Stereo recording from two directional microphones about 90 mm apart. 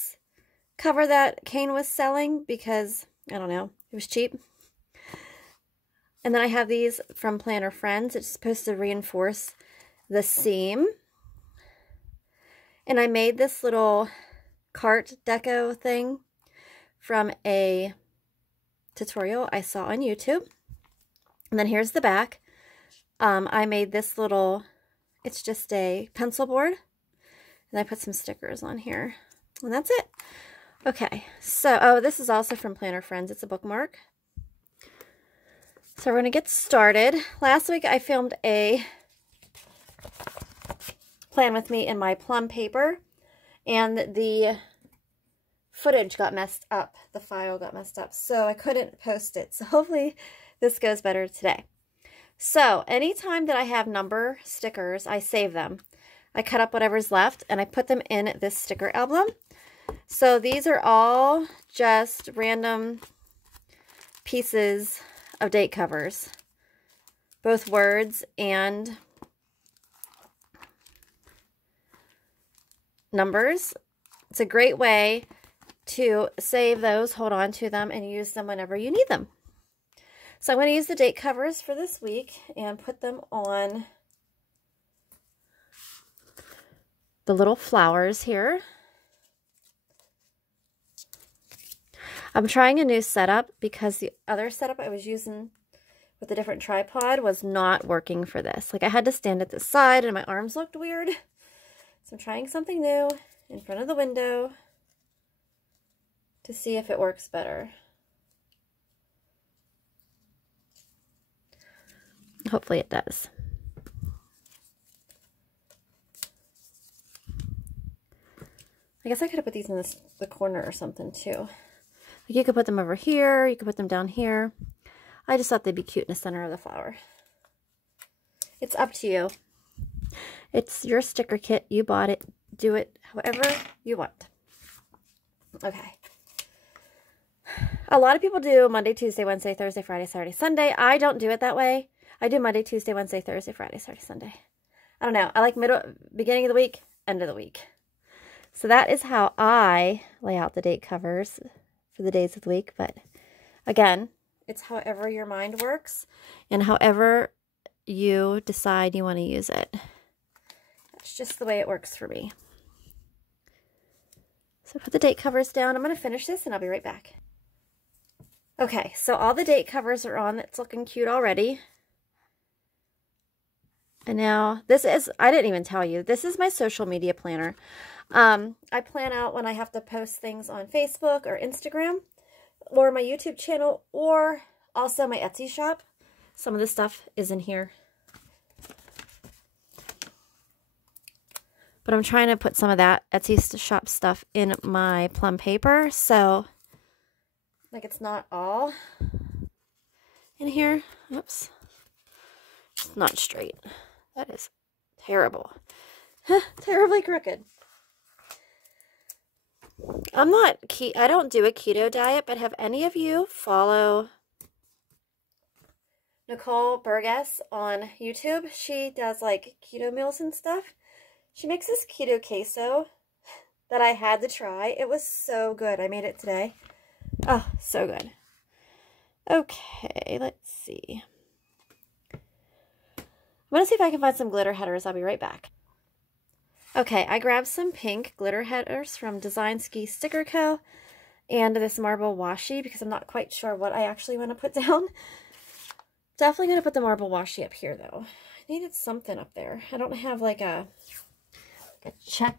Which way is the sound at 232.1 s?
15° left (ahead or behind).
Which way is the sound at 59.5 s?
Centre (ahead or behind).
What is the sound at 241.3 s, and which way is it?
A woman's voice, 20° left (ahead or behind).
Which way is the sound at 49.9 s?
20° left (ahead or behind).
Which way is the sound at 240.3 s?
20° left (ahead or behind).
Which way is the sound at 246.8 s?
85° left.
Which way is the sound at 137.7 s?
20° left (ahead or behind).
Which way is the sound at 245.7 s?
40° left (ahead or behind).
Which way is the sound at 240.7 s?
35° left (ahead or behind).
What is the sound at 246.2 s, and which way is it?
Speech, 40° left (ahead or behind).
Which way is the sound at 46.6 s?
25° left (ahead or behind).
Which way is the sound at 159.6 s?
90° left.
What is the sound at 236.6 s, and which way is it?
Speech, 10° left (ahead or behind).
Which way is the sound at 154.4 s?
35° left (ahead or behind).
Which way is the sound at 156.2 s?
60° left (ahead or behind).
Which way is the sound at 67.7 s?
Centre (ahead or behind).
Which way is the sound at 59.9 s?
Centre (ahead or behind).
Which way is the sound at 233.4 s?
10° left (ahead or behind).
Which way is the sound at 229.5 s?
10° left (ahead or behind).